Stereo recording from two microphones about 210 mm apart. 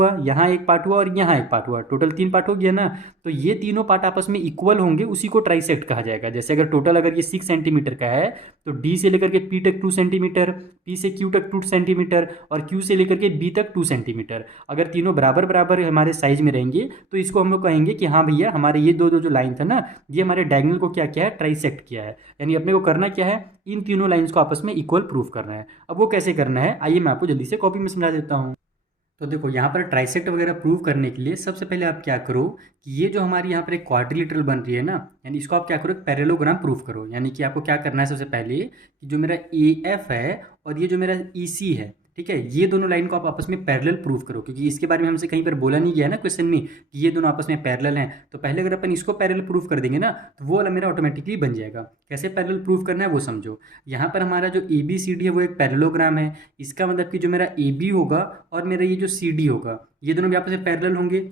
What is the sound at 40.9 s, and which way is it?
Speech, 45° right (ahead or behind).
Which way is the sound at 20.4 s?
30° right (ahead or behind).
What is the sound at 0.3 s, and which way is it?
Speech, 30° right (ahead or behind).